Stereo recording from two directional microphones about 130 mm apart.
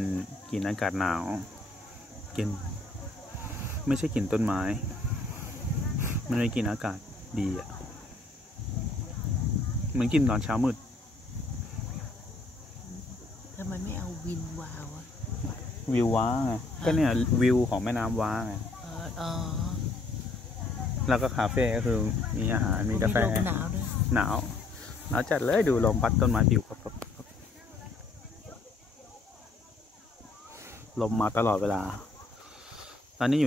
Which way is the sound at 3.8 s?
5° right (ahead or behind).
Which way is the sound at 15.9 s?
10° left (ahead or behind).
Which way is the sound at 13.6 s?
15° left (ahead or behind).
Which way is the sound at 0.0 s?
5° left (ahead or behind).